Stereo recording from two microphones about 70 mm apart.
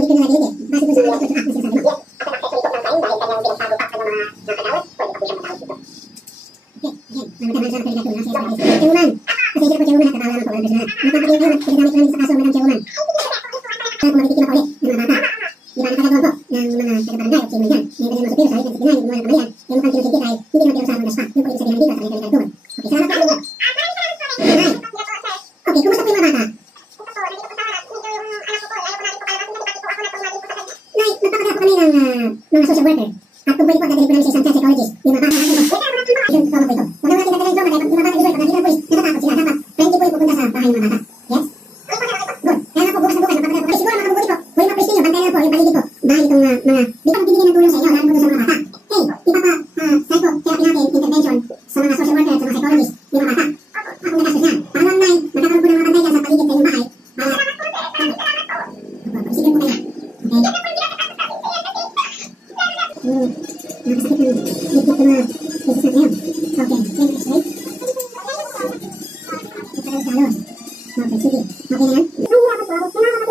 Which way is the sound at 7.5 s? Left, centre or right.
Right.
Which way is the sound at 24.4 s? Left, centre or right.
Right.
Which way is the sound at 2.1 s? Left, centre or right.
Right.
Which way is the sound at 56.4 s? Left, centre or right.
Right.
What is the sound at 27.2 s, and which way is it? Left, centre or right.
Gargling, right.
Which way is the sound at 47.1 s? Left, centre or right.
Right.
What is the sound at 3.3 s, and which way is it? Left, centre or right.
Gargling, right.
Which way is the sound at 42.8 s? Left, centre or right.
Centre.